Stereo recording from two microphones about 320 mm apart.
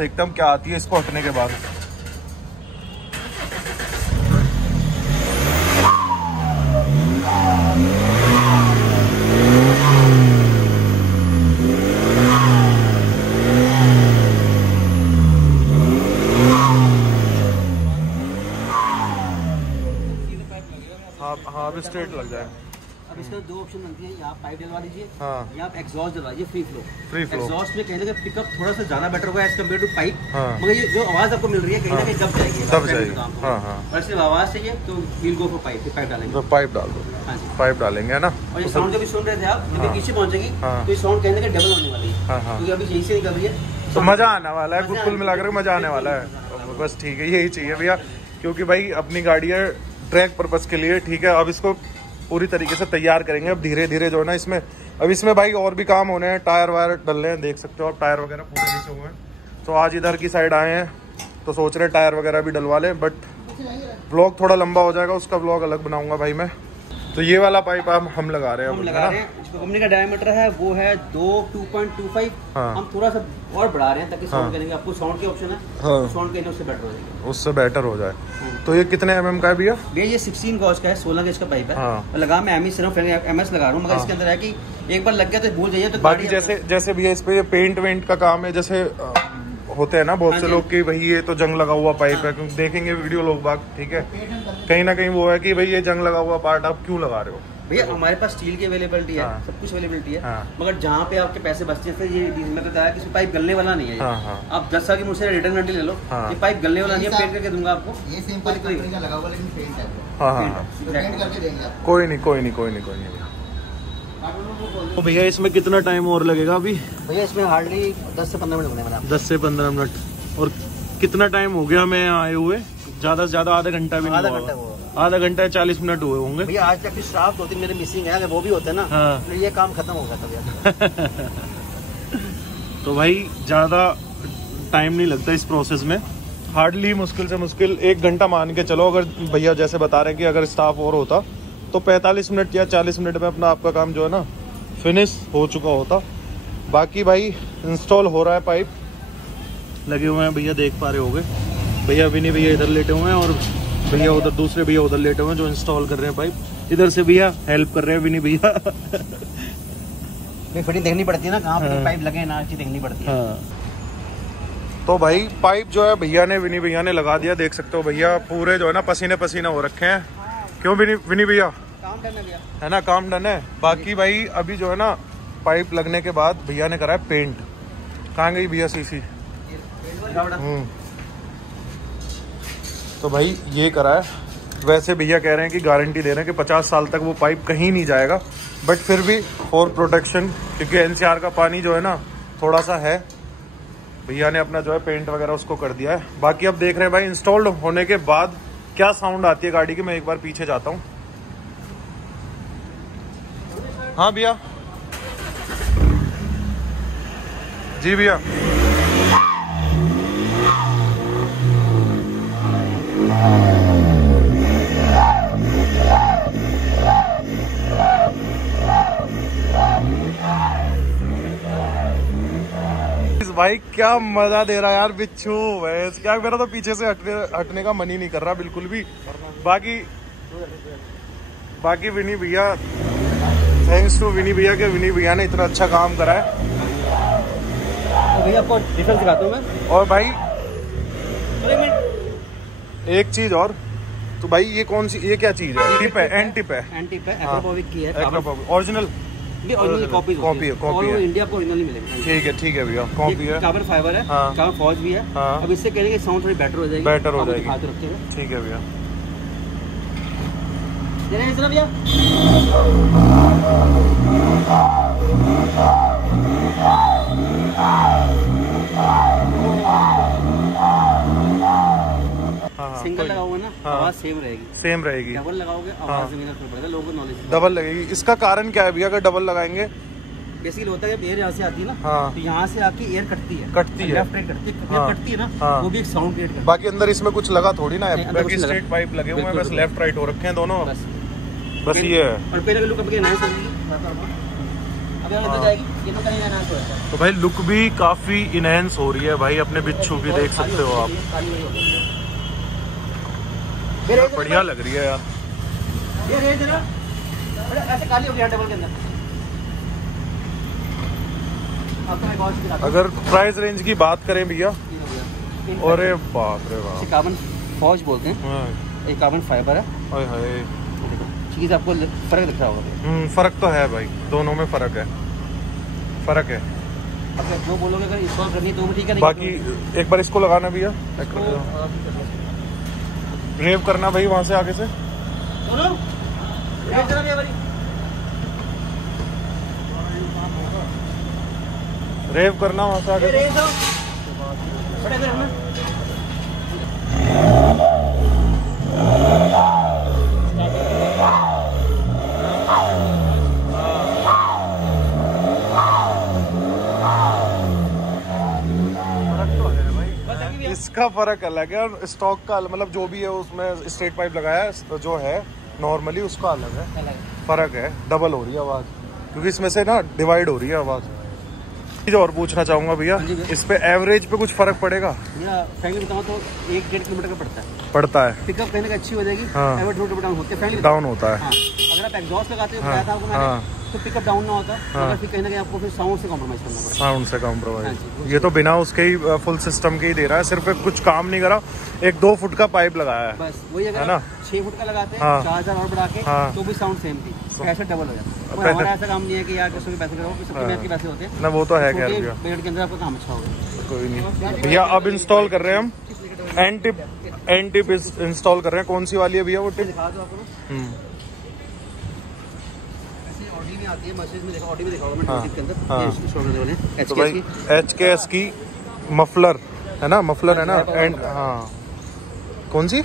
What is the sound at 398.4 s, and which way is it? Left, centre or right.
Speech, centre.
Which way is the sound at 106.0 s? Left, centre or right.
Centre.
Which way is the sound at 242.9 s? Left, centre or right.
Centre.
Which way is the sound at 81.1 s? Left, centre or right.
Right.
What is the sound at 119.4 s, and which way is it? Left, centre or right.
Speech, right.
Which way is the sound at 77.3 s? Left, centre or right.
Centre.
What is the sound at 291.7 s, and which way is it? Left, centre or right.
Speech, centre.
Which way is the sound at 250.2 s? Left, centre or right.
Centre.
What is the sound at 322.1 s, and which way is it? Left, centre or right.
Speech, right.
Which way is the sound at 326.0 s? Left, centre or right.
Centre.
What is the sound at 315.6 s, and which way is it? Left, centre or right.
Speech, centre.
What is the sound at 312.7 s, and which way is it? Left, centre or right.
Speech, centre.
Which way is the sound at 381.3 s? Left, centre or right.
Right.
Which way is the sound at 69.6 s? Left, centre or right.
Right.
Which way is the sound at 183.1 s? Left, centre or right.
Centre.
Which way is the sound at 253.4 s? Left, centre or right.
Right.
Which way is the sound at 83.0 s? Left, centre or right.
Right.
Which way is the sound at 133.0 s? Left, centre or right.
Centre.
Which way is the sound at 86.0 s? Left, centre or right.
Centre.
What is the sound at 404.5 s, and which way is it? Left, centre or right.
Speech, centre.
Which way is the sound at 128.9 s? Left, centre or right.
Centre.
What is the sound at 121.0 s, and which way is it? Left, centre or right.
A man's voice, centre.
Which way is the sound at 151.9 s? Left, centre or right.
Centre.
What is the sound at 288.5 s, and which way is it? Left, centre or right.
Speech, centre.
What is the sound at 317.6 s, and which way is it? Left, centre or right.
Speech, right.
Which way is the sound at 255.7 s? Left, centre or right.
Right.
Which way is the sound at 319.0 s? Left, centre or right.
Right.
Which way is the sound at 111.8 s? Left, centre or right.
Centre.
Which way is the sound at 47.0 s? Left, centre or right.
Centre.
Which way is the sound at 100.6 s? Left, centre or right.
Right.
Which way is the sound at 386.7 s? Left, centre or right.
Centre.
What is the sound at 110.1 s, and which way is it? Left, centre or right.
Speech, centre.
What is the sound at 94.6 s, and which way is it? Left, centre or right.
A man's voice, centre.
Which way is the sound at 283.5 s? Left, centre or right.
Centre.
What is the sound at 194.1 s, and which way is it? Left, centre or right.
A man's voice, centre.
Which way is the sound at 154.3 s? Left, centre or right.
Centre.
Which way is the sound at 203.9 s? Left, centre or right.
Centre.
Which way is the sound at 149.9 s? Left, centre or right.
Centre.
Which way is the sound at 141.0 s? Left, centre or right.
Centre.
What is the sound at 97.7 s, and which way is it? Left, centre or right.
A man's voice, right.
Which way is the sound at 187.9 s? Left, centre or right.
Centre.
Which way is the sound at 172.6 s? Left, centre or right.
Centre.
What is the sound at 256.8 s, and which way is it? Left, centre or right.
Speech, centre.